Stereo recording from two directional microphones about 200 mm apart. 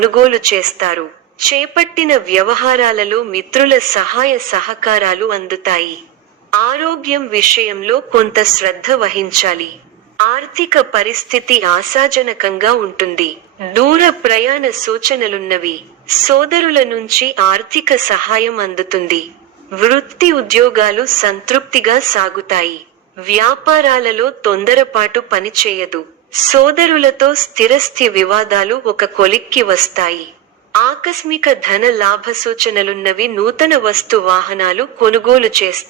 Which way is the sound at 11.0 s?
45° right (ahead or behind).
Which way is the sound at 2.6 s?
45° right (ahead or behind).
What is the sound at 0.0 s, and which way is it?
Speech, 45° right (ahead or behind).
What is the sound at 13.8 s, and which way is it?
Speech, 45° right (ahead or behind).